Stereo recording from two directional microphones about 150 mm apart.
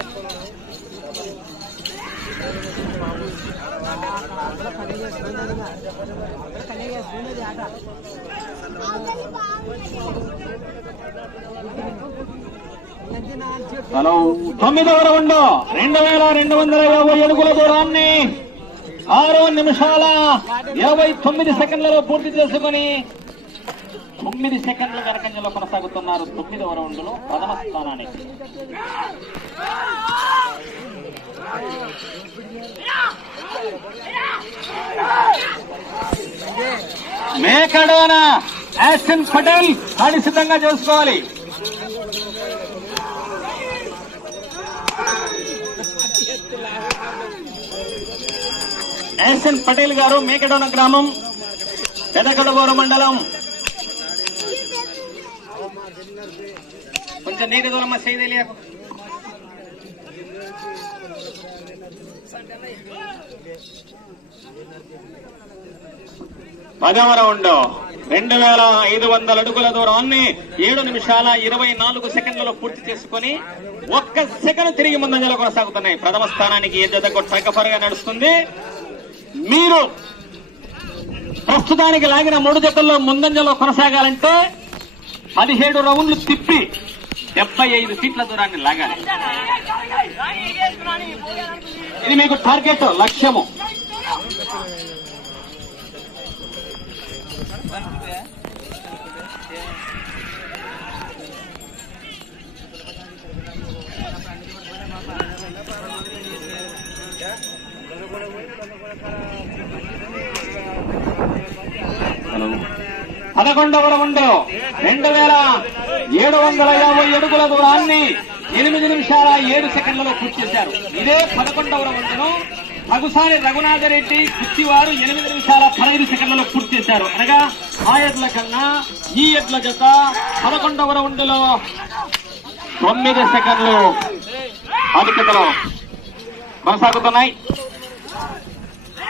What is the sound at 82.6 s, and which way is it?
A man's voice, 35° right (ahead or behind).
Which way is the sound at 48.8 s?
40° left (ahead or behind).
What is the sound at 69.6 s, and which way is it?
A man's voice, 25° right (ahead or behind).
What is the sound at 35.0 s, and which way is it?
Speech, 15° right (ahead or behind).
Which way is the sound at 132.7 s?
Centre (ahead or behind).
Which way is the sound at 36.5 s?
25° right (ahead or behind).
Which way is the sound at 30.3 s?
20° right (ahead or behind).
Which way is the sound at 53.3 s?
45° left (ahead or behind).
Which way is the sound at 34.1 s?
Centre (ahead or behind).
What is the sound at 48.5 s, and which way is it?
Music, 40° left (ahead or behind).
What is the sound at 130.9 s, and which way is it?
A man's voice, 30° left (ahead or behind).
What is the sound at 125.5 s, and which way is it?
A man's voice, 35° left (ahead or behind).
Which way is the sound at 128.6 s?
45° left (ahead or behind).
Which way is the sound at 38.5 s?
10° right (ahead or behind).